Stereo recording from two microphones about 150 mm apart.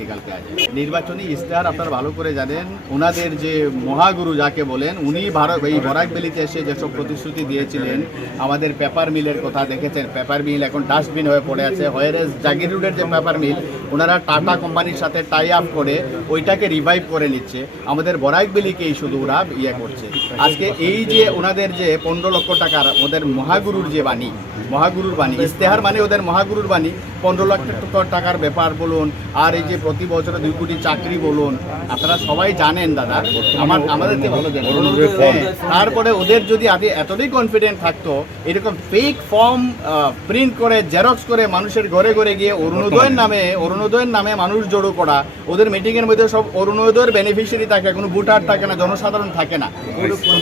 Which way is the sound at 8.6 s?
45° right (ahead or behind).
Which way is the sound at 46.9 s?
40° right (ahead or behind).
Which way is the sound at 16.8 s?
30° right (ahead or behind).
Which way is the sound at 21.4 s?
45° right (ahead or behind).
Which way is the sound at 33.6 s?
40° right (ahead or behind).